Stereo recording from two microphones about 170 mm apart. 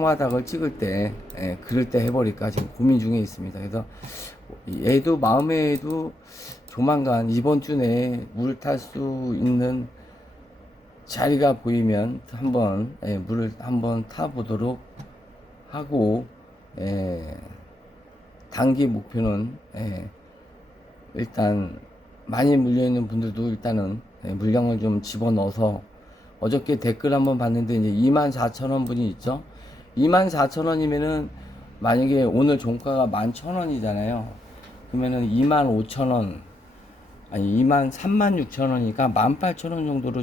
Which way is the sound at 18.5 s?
25° left (ahead or behind).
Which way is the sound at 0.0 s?
15° left (ahead or behind).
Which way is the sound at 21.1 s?
25° left (ahead or behind).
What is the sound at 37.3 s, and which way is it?
Speech, 45° left (ahead or behind).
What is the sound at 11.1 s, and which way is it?
Speech, 20° left (ahead or behind).